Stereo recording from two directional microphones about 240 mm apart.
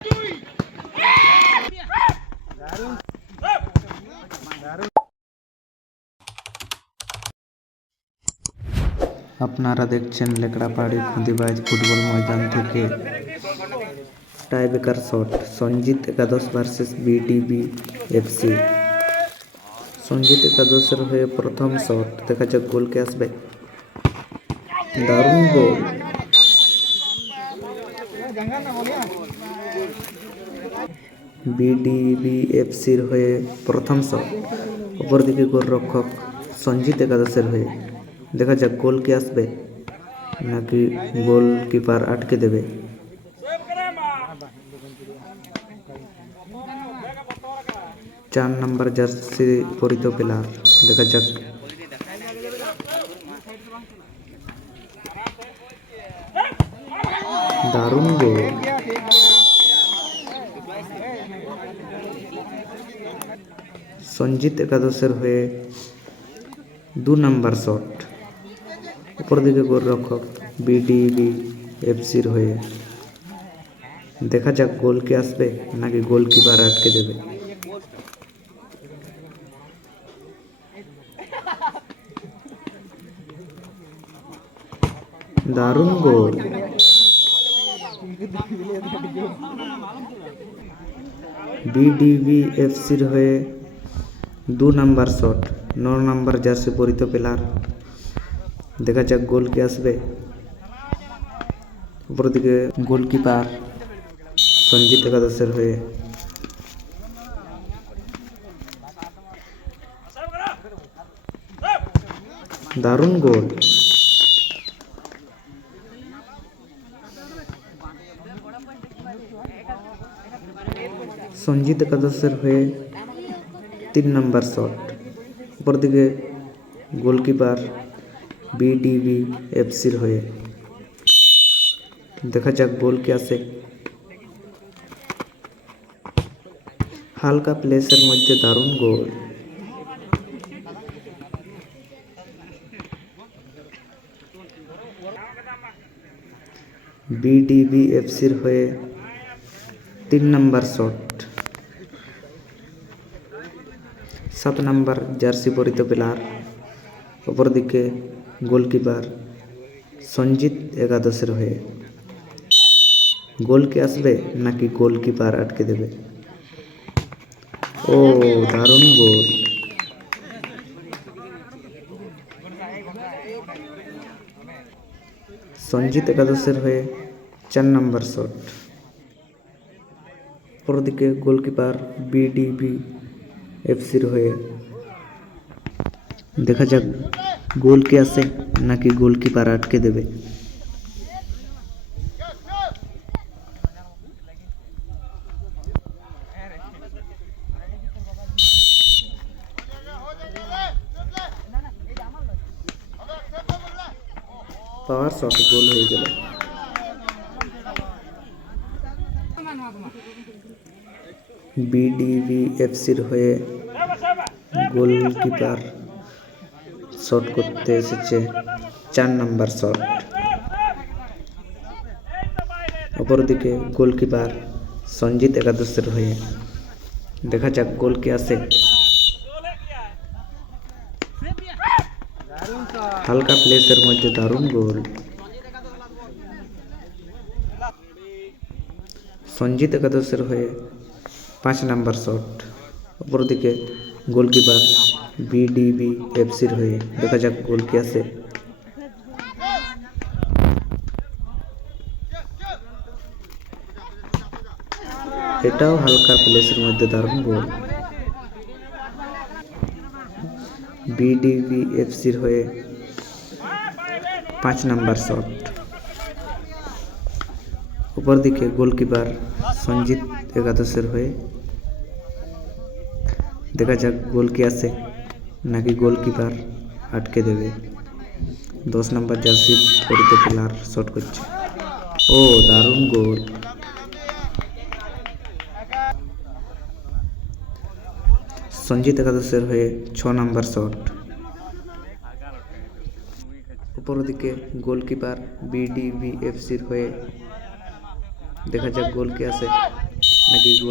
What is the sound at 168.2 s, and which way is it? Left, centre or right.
Fire alarm, left.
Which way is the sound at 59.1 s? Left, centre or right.
Centre.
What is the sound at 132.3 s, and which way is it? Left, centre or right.
Speech, centre.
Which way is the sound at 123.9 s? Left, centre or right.
Centre.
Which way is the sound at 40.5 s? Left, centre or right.
Centre.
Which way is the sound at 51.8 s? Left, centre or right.
Left.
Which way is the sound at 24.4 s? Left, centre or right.
Left.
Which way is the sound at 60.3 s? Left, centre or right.
Left.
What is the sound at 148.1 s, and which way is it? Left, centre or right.
A man's voice, centre.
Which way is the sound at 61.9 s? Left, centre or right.
Left.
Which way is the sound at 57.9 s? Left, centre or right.
Left.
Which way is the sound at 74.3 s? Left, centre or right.
Centre.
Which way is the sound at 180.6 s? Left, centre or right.
Centre.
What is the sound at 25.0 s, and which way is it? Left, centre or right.
Speech, left.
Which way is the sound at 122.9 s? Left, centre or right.
Left.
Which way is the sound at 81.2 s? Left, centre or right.
Left.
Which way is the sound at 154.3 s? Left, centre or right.
Centre.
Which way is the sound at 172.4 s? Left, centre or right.
Left.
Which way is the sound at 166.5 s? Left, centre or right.
Centre.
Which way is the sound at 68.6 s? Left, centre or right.
Centre.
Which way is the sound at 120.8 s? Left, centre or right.
Left.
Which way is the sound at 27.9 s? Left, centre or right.
Left.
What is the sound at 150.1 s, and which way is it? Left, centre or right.
A man's voice, centre.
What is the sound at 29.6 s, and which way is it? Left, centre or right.
Rowboat, left.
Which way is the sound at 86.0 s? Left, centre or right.
Left.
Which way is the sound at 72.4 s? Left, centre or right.
Left.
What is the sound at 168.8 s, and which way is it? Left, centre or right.
Speech, left.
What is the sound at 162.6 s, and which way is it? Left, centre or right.
Fire alarm, left.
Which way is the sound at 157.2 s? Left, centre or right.
Centre.